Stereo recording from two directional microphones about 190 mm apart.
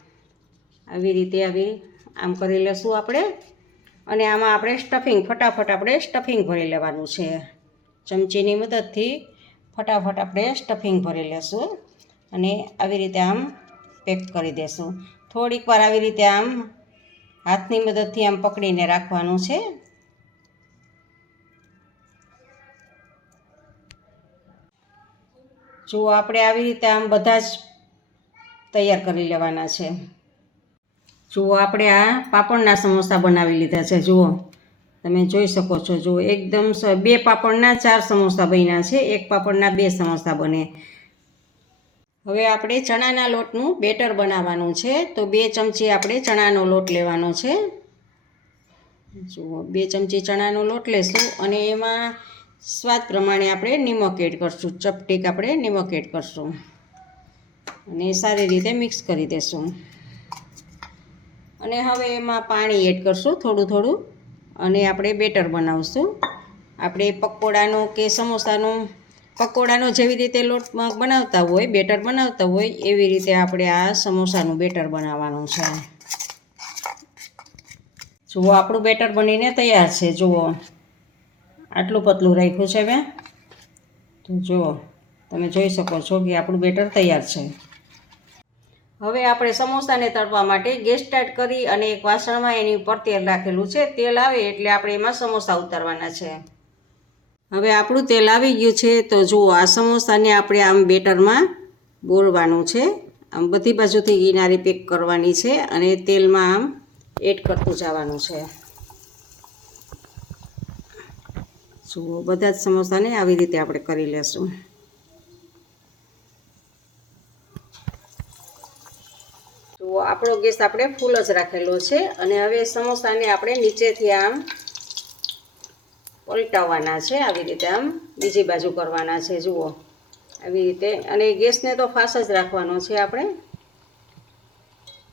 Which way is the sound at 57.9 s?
50° left (ahead or behind).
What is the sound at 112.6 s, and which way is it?
Speech, 55° left (ahead or behind).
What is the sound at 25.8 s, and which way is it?
Speech, 30° left (ahead or behind).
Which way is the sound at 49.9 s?
45° left (ahead or behind).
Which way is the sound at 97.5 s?
60° left (ahead or behind).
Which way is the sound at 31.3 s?
45° left (ahead or behind).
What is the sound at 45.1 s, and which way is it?
Speech, 45° left (ahead or behind).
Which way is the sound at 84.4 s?
40° left (ahead or behind).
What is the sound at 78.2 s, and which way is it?
Speech, 40° left (ahead or behind).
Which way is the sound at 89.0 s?
50° left (ahead or behind).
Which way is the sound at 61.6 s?
50° left (ahead or behind).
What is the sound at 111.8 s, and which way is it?
Speech, 55° left (ahead or behind).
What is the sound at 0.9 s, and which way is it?
A woman's voice, 50° left (ahead or behind).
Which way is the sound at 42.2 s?
45° left (ahead or behind).